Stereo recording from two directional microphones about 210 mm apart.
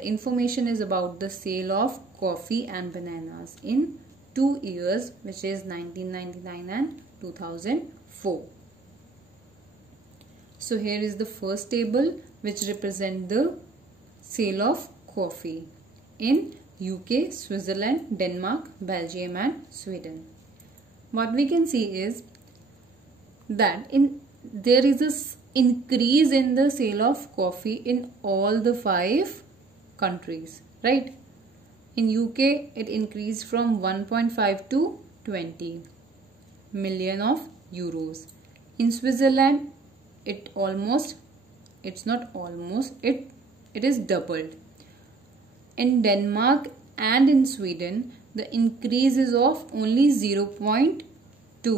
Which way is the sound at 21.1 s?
45° right (ahead or behind).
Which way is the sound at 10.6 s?
45° right (ahead or behind).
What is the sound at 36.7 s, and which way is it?
A woman's voice, 50° right (ahead or behind).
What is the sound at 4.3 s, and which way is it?
Speech, 45° right (ahead or behind).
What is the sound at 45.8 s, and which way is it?
A woman's voice, 45° right (ahead or behind).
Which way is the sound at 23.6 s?
45° right (ahead or behind).